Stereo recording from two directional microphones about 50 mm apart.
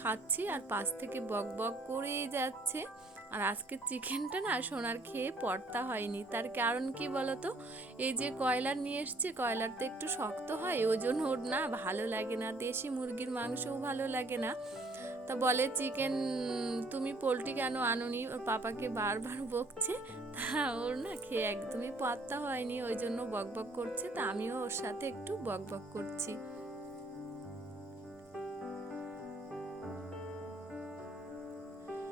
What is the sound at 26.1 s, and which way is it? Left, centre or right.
Speech, right.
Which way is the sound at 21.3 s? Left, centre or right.
Right.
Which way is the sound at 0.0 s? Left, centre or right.
Right.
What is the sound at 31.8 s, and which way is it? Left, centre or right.
Music, right.